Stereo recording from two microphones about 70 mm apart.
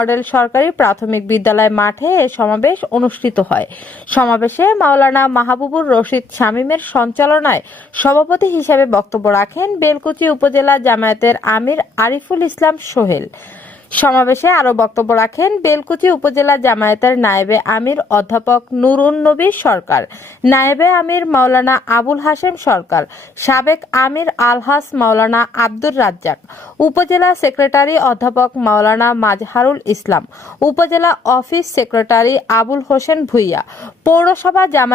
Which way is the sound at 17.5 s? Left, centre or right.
Left.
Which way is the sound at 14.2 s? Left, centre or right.
Left.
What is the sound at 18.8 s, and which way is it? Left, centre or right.
Speech, left.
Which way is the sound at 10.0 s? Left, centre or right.
Left.